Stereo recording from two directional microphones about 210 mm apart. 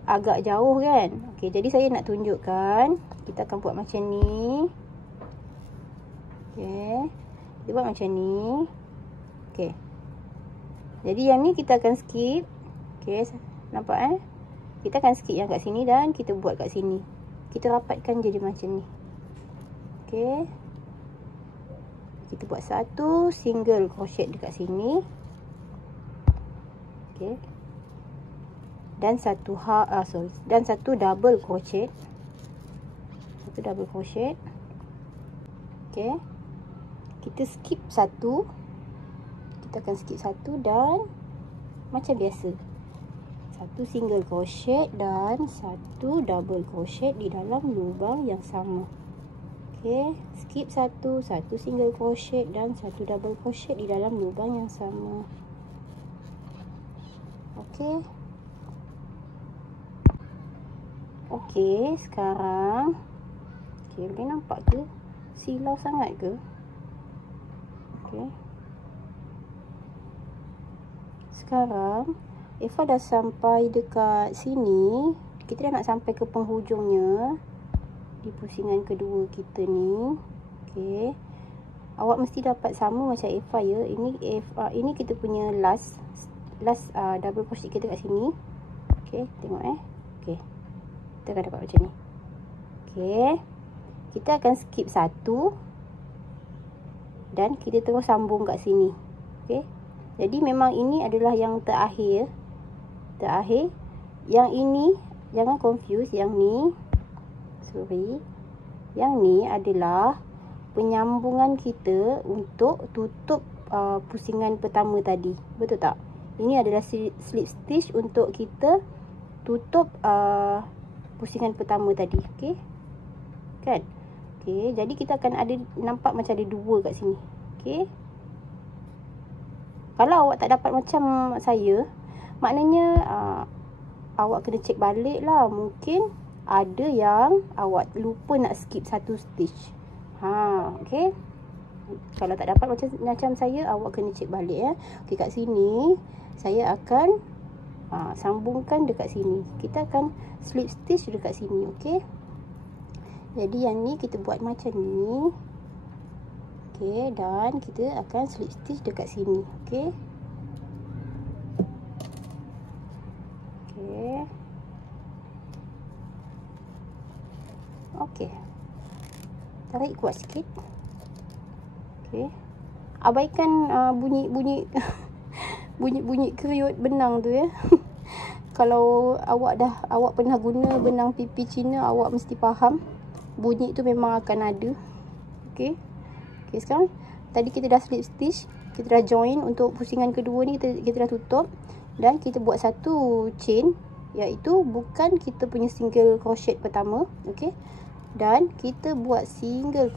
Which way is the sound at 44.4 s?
25° right (ahead or behind).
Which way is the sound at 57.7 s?
15° right (ahead or behind).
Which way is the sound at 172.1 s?
10° right (ahead or behind).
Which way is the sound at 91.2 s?
10° right (ahead or behind).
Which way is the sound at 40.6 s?
25° right (ahead or behind).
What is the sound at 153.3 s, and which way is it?
A woman's voice, 15° right (ahead or behind).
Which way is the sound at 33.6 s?
10° right (ahead or behind).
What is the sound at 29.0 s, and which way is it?
Speech, 10° right (ahead or behind).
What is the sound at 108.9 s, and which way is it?
A woman's voice, 10° right (ahead or behind).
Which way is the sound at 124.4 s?
10° right (ahead or behind).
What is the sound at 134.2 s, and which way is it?
A woman's voice, 10° right (ahead or behind).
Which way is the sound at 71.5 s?
10° right (ahead or behind).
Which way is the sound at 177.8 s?
15° right (ahead or behind).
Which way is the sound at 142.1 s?
10° right (ahead or behind).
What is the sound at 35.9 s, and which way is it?
A woman's voice, 10° right (ahead or behind).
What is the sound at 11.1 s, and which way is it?
A woman's voice, 10° right (ahead or behind).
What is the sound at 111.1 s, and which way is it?
A woman's voice, 10° right (ahead or behind).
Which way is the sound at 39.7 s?
15° right (ahead or behind).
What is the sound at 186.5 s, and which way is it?
Speech, 15° right (ahead or behind).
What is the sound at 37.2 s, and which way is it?
A woman's voice, 25° right (ahead or behind).